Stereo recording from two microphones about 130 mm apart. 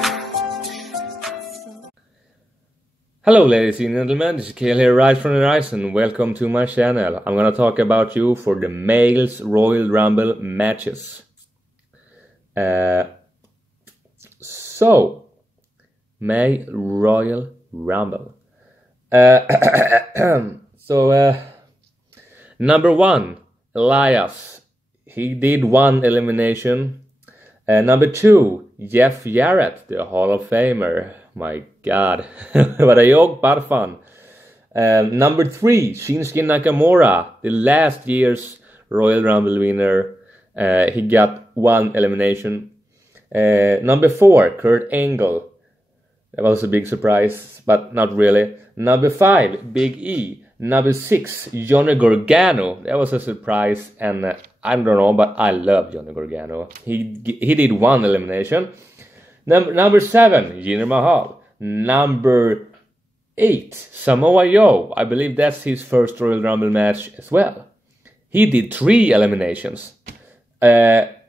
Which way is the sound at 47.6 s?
15° right (ahead or behind).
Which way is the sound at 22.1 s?
15° right (ahead or behind).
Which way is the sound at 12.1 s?
15° right (ahead or behind).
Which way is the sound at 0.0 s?
Centre (ahead or behind).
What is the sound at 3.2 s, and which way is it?
Speech, 10° right (ahead or behind).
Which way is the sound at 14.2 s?
20° right (ahead or behind).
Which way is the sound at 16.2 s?
10° right (ahead or behind).